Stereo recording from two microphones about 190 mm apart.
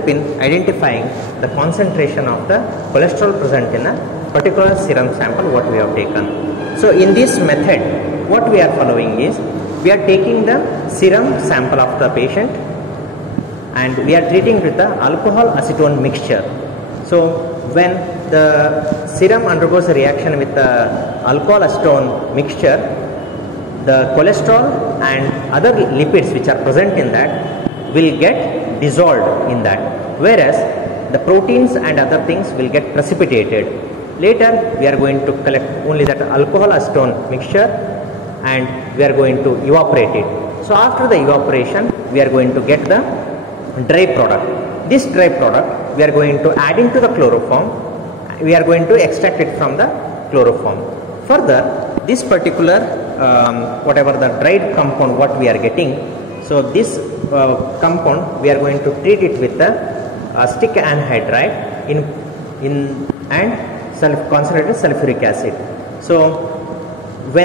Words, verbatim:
in identifying the concentration of the cholesterol present in a particular serum sample what we have taken. So in this method what we are following is we are taking the serum sample of the patient and we are treating with the alcohol acetone mixture. So when the serum undergoes a reaction with the alcohol acetone mixture, the cholesterol and other lipids which are present in that will get dissolved in that, whereas the proteins and other things will get precipitated. Later we are going to collect only that alcohol acetone mixture and we are going to evaporate it. So after the evaporation we are going to get the dry product. This dry product we are going to add into the chloroform. We are going to extract it from the chloroform. Further, this particular um, whatever the dried compound what we are getting, so this uh, compound we are going to treat it with the uh, stick anhydride in in and self concentrated sulfuric acid. So when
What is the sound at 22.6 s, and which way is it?
A man's voice, 50° left (ahead or behind).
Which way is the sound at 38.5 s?
45° left (ahead or behind).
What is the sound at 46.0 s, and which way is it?
A man's voice, 45° left (ahead or behind).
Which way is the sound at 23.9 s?
55° left (ahead or behind).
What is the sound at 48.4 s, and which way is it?
A man's voice, 45° left (ahead or behind).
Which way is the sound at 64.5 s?
50° left (ahead or behind).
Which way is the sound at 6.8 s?
60° left (ahead or behind).